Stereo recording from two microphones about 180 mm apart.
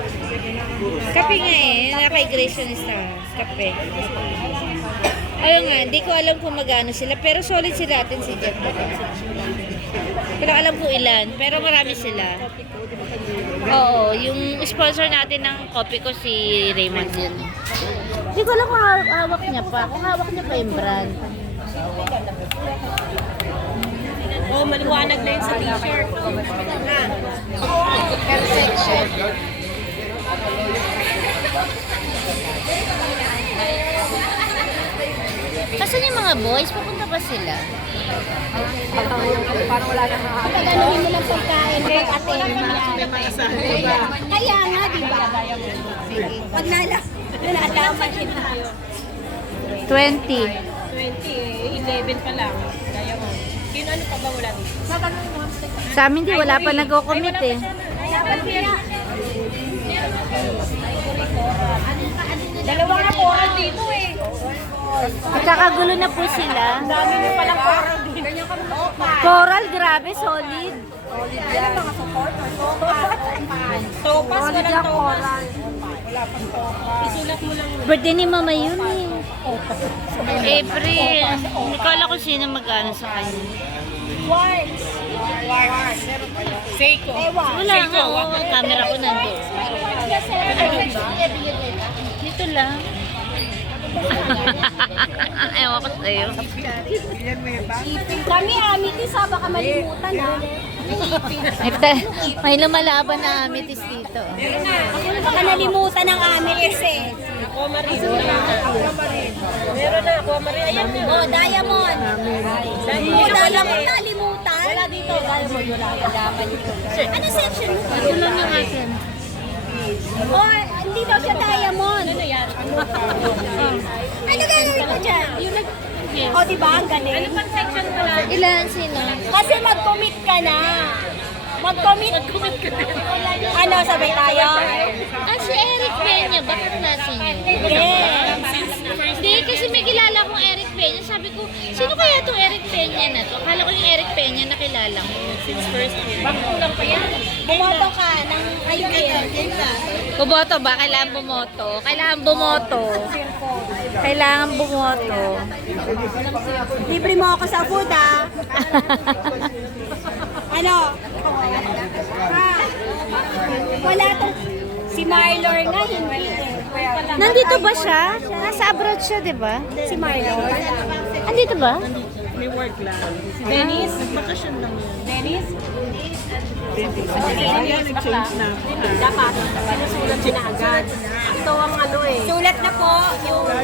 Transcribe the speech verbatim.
Kape nga eh. Naka-hydration kape. Ayun nga, hindi ko alam kung magano sila. Pero solid sila atin si Jeff. Pero alam ko ilan. Pero marami sila. Oo, yung sponsor natin ng kopi ko si Raymond yun. Hindi ko alam kung hawak niya pa. Kung hawak niya pa yung brand. Oh, maliwanag na yun sa t-shirt. Perfect chef. Kasan yung mga boys? Papunta pa sila? Parang wala nang makakita. Pag-anuhin mo lang pagkain. Kaya nga, di ba? Pag nala, nalaalaman siya. twenty. twenty, eleven pa lang. Kaya mo. Sino ano pa ba wala dito? Sa amin di, wala pa nag-commit eh. Dalawa nga coral dito eh. At saka gulo na po sila. Ang dami nyo palang coral dito. Coral, grabe, solid. Ano mga supporters? Topas, walang topas. Wala pang topas. Isulat mo lang. Birthday ni Mama yun eh. April. Hindi ko alam kung sino mag-ano sa kanya. Why? Why? Seiko. Wala nga, oh. Camera ko nandun. Dito lang. Ewan ko sa'yo. Kami, Amitis ha, baka malimutan ha. May lumalaban na Amitis dito. Baka nalimutan ng Amitis eh. Aquamarine. Meron na, Aquamarine. Ayan mo. Oh, Diamond. Oh, Diamond nalimutan. Wala dito, Diamond. Wala kagaman dito. Ano section mo? Ito lang yung akin. Oh, hindi daw siya Diamond. Ano yan? Ano gagawin mo dyan? O, oh, diba? Ang galing. Ano pang section pala? Ilan? Sino? Kasi mag-commit ka na. Mag-commit. Mag-commit ka na. Ano, sabay tayo? Ah, si Eric Peña. Bakit natin yun? Yes. Hindi, kasi may kilala kong Eric Peña. Sabi ko, sino kaya itong Eric Peña na to? Akala ko yung Eric Peña na kilala ko. Since first year. Bakit lang pa yan? Bumoto ka ng ayun. Bumoto ba? Kailangan bumoto. Kailangan bumoto. Kailangan bumoto. Libre mo ako sa food ah. Ano? Ha? Wala tong si Marlor nga hindi eh. Nandito ba siya? Nasa abroad siya, di ba? Si Marlor. Nandito ba? May work lang. Dennis? Bakasyon lang yun. Dennis? Dennis? Nag-change na. Dapat. Sinusulat siya na agad. Ito ang ano eh. Sulat na po yung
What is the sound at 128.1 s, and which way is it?
A woman's voice, 20° left (ahead or behind).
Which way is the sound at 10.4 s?
50° left (ahead or behind).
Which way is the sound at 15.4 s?
5° left (ahead or behind).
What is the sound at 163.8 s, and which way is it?
Chatter, 40° right (ahead or behind).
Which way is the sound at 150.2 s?
25° left (ahead or behind).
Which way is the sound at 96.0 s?
20° left (ahead or behind).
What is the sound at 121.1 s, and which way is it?
A woman's voice, 40° right (ahead or behind).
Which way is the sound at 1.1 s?
50° left (ahead or behind).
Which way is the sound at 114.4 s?
60° right (ahead or behind).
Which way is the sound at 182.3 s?
30° right (ahead or behind).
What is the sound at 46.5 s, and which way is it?
A woman's voice, 55° right (ahead or behind).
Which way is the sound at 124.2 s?
50° right (ahead or behind).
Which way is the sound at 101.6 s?
5° right (ahead or behind).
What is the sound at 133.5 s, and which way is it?
Speech, 15° right (ahead or behind).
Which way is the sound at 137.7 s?
15° right (ahead or behind).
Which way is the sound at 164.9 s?
35° right (ahead or behind).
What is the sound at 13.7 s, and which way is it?
A woman's voice, 60° left (ahead or behind).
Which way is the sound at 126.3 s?
40° right (ahead or behind).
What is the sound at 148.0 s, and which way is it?
Speech, 30° right (ahead or behind).